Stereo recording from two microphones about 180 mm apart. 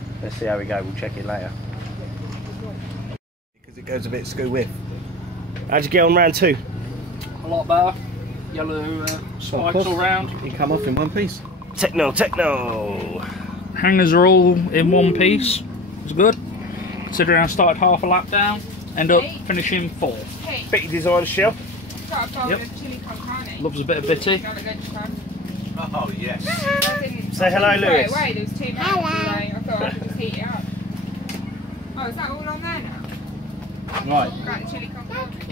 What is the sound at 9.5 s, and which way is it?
Speech, 50° right (ahead or behind).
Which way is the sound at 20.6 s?
15° left (ahead or behind).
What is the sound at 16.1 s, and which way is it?
Speech, 45° left (ahead or behind).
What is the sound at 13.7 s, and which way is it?
Speech, 55° left (ahead or behind).